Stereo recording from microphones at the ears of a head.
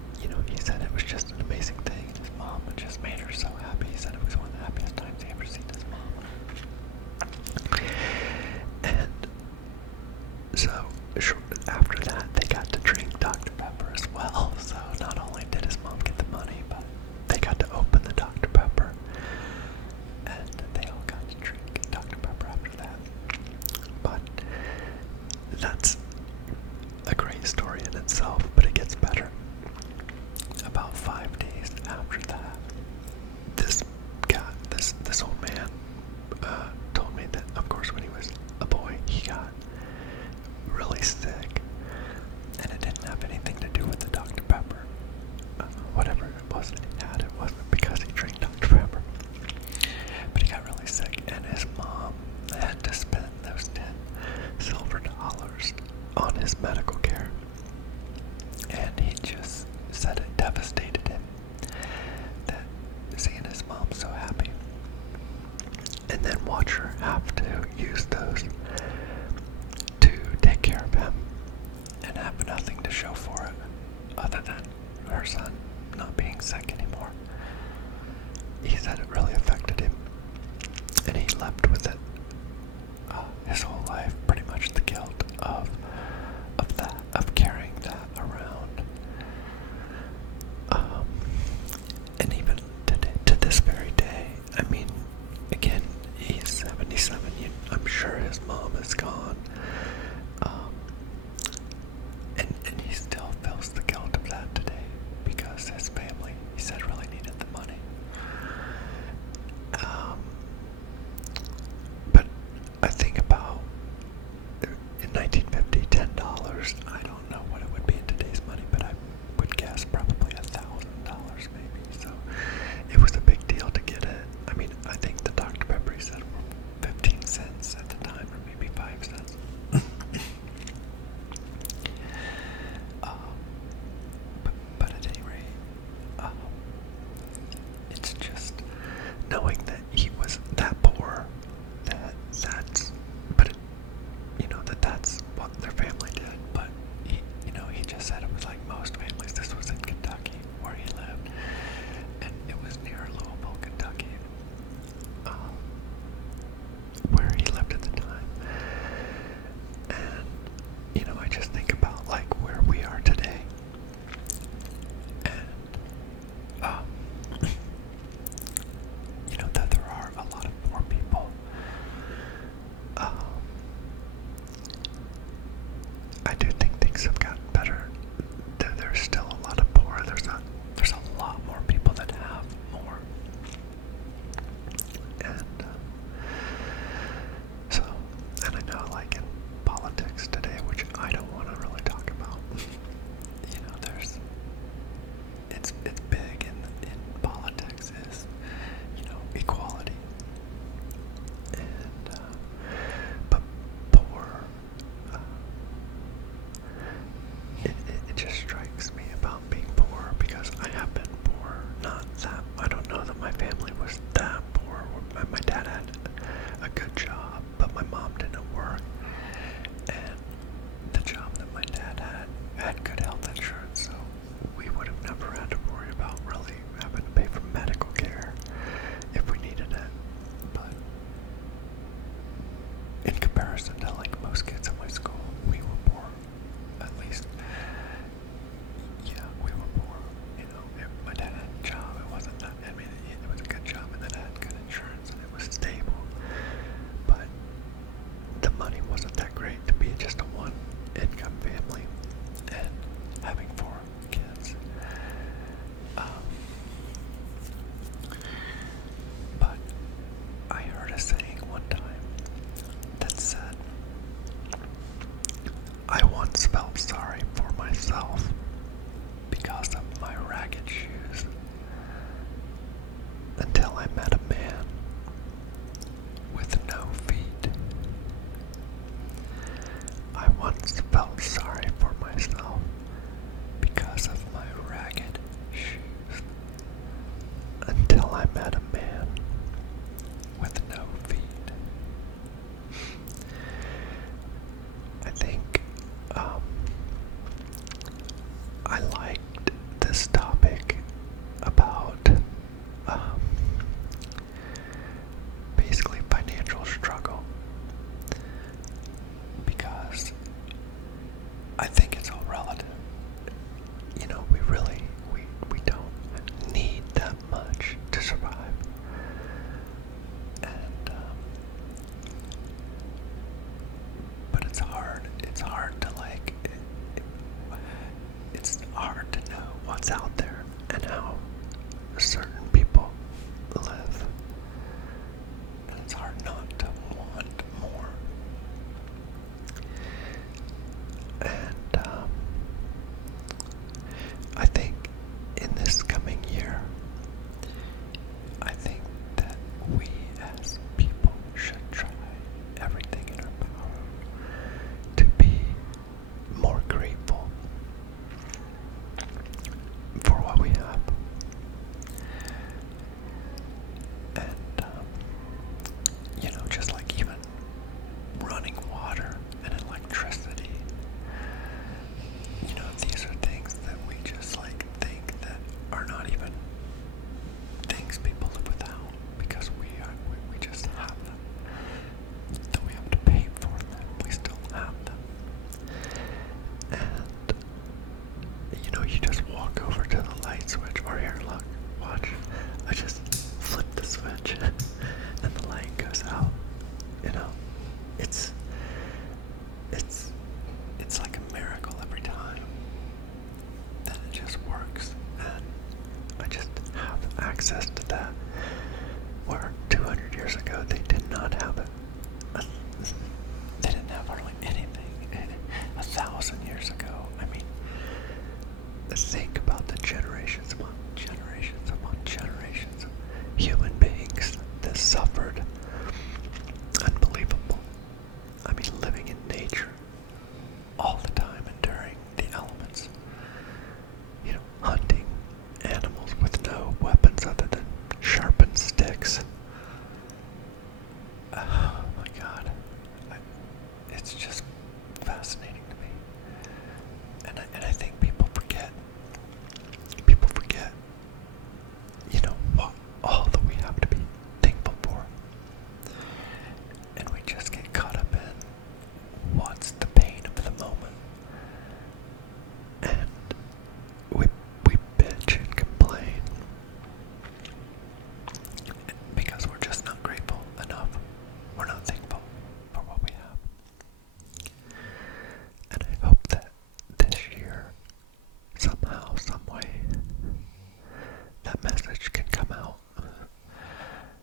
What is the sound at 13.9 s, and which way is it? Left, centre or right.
Whispering, left.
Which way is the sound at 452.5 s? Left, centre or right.
Right.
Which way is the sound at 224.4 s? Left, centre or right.
Right.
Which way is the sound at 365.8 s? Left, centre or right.
Left.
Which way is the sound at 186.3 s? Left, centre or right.
Right.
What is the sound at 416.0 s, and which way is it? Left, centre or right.
Speech, left.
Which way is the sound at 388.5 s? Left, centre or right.
Right.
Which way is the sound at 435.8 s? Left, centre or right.
Right.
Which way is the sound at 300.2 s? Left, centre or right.
Right.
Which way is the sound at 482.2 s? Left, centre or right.
Right.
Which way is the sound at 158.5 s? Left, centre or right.
Right.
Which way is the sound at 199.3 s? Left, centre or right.
Left.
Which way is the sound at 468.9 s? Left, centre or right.
Left.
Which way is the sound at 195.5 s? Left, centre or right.
Left.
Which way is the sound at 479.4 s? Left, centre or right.
Right.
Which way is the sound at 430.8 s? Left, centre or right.
Left.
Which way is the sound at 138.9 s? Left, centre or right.
Right.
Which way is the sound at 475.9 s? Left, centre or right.
Right.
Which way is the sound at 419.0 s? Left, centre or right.
Right.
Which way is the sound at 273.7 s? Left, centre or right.
Right.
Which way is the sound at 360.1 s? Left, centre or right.
Right.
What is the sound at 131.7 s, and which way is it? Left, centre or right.
Biting, left.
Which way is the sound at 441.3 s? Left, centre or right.
Left.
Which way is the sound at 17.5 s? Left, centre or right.
Right.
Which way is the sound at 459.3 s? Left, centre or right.
Left.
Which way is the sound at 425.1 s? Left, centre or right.
Right.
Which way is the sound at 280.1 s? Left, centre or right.
Right.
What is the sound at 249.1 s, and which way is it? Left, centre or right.
Whispering, right.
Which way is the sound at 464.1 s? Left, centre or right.
Right.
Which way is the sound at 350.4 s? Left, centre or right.
Left.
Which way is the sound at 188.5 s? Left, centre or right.
Right.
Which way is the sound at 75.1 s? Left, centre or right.
Left.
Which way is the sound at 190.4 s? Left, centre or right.
Right.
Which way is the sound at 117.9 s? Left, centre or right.
Left.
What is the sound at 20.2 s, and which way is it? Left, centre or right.
Whispering, left.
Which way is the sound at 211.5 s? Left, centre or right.
Right.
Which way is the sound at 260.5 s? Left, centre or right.
Left.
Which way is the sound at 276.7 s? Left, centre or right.
Left.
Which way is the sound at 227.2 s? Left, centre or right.
Right.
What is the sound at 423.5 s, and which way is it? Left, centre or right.
Whispering, right.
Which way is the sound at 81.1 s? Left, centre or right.
Right.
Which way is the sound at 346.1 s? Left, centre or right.
Right.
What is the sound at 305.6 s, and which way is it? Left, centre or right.
Whispering, right.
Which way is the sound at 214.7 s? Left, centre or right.
Right.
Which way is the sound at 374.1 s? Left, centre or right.
Left.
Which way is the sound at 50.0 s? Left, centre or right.
Left.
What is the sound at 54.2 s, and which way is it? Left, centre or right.
Whispering, right.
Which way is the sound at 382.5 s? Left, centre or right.
Left.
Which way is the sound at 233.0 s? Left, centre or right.
Left.